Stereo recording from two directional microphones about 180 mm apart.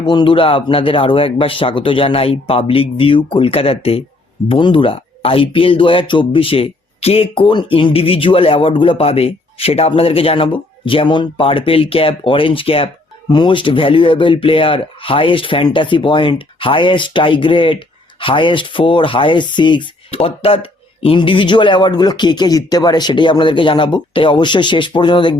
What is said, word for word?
বন্ধুরা আপনাদের আরও একবার স্বাগত জানাই পাবলিক ভিউ কলকাতাতে। বন্ধুরা আইপিএল দু হাজার চব্বিশে কে কোন ইন্ডিভিজুয়াল অ্যাওয়ার্ডগুলো পাবে সেটা আপনাদেরকে জানাবো, যেমন purple cap, orange cap, most valuable player, highest fantasy point, highest টাইগ rate, highest four, highest six, অর্থাৎ ইন্ডিভিজুয়াল অ্যাওয়ার্ডগুলো কে কে জিততে পারে সেটাই আপনাদেরকে জানাবো, তাই অবশ্যই শেষ পর্যন্ত দেখবেন।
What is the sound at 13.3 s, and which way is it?
Speech, 25° left (ahead or behind).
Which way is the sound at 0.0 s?
25° left (ahead or behind).